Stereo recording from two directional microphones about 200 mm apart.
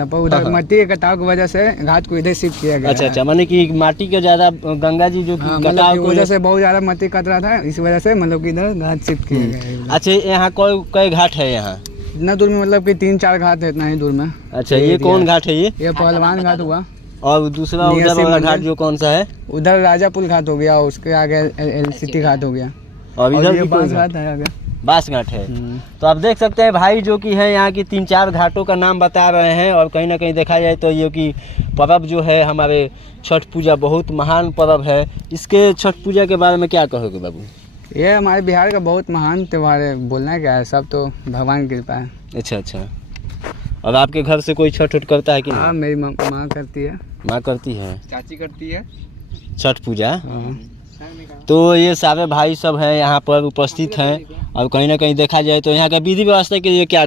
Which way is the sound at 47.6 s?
15° left (ahead or behind).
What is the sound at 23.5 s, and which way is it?
Speech, 45° left (ahead or behind).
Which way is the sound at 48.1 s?
40° left (ahead or behind).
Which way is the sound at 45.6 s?
50° left (ahead or behind).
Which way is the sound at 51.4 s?
15° left (ahead or behind).